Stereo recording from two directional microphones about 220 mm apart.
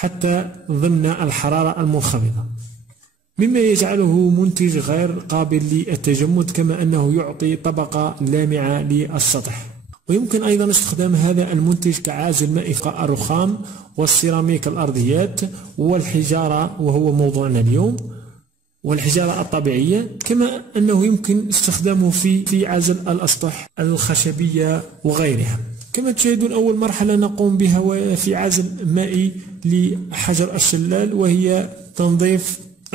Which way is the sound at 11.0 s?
35° right (ahead or behind).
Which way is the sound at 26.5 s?
35° right (ahead or behind).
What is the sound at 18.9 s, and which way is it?
A man's voice, 40° right (ahead or behind).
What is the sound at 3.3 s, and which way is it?
Speech, 35° right (ahead or behind).